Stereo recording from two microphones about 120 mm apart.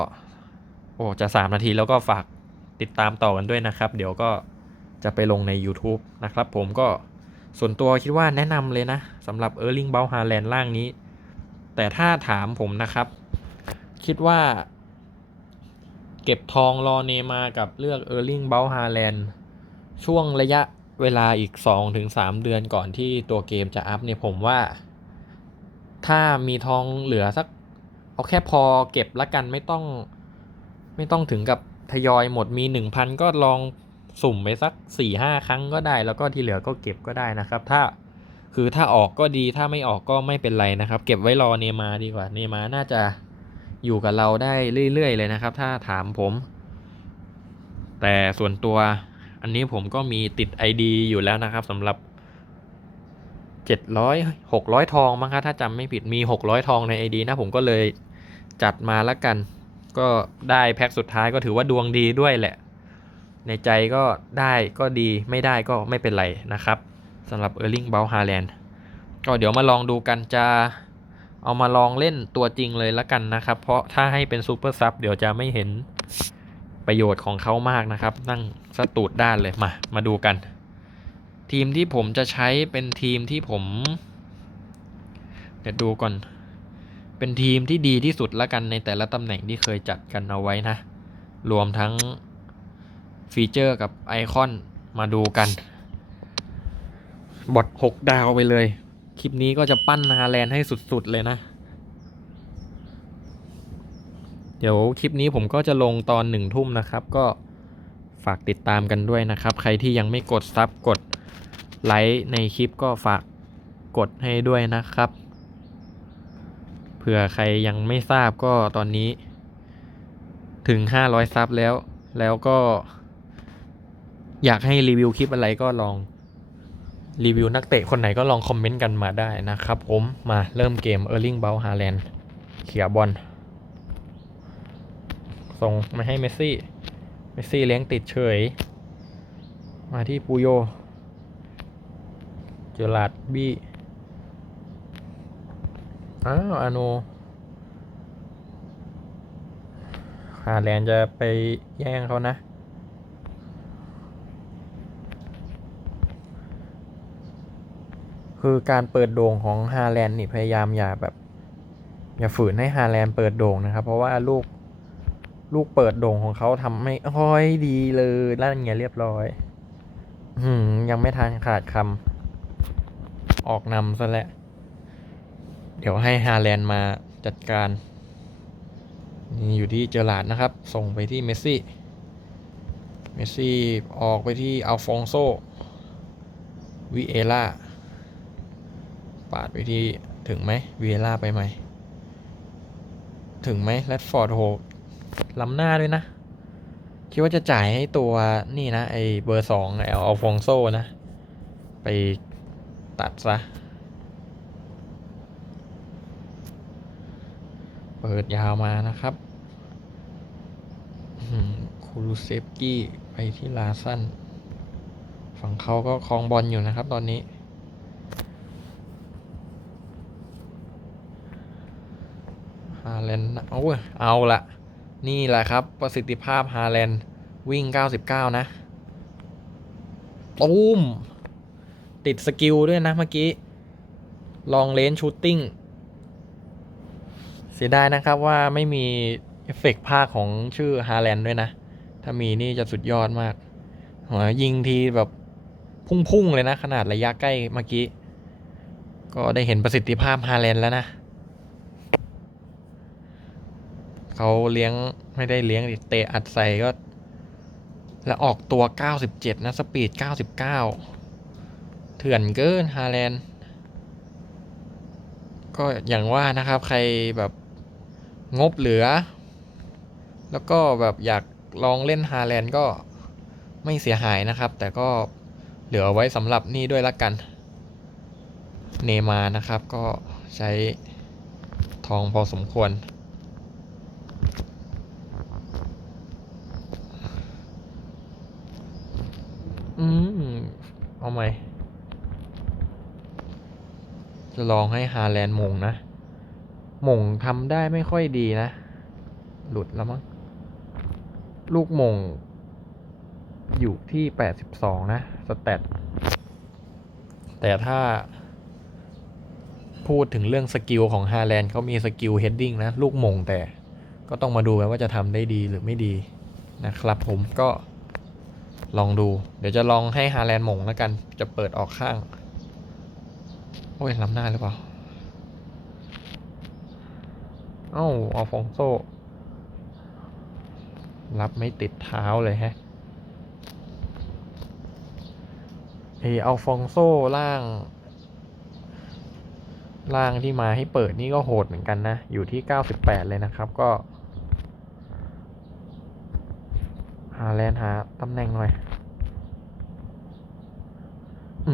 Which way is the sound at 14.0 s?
55° left (ahead or behind).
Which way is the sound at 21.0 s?
65° left (ahead or behind).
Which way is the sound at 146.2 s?
10° right (ahead or behind).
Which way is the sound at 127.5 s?
30° left (ahead or behind).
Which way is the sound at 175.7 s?
10° left (ahead or behind).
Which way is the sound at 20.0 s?
45° left (ahead or behind).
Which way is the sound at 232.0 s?
Centre (ahead or behind).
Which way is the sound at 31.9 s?
25° left (ahead or behind).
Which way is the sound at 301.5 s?
5° right (ahead or behind).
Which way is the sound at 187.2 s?
25° left (ahead or behind).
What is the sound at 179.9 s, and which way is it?
Speech, 35° left (ahead or behind).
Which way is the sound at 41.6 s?
50° left (ahead or behind).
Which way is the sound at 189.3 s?
35° left (ahead or behind).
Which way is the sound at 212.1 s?
30° left (ahead or behind).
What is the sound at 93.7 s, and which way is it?
Speech, 5° left (ahead or behind).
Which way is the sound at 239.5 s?
10° right (ahead or behind).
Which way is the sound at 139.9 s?
10° right (ahead or behind).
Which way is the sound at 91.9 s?
5° right (ahead or behind).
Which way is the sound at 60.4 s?
10° right (ahead or behind).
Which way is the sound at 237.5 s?
25° left (ahead or behind).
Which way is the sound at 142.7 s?
10° right (ahead or behind).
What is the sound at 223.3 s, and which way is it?
Speech, 30° left (ahead or behind).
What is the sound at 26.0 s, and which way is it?
Speech, 40° left (ahead or behind).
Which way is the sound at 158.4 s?
15° right (ahead or behind).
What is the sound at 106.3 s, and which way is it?
Speech, 15° left (ahead or behind).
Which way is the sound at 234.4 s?
Centre (ahead or behind).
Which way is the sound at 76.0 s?
20° right (ahead or behind).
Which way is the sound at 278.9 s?
15° left (ahead or behind).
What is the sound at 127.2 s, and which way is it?
Speech, 45° left (ahead or behind).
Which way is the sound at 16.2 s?
55° left (ahead or behind).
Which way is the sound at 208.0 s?
35° left (ahead or behind).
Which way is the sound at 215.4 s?
35° left (ahead or behind).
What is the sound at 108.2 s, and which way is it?
Speech, 10° left (ahead or behind).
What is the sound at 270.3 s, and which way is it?
Speech, centre (ahead or behind).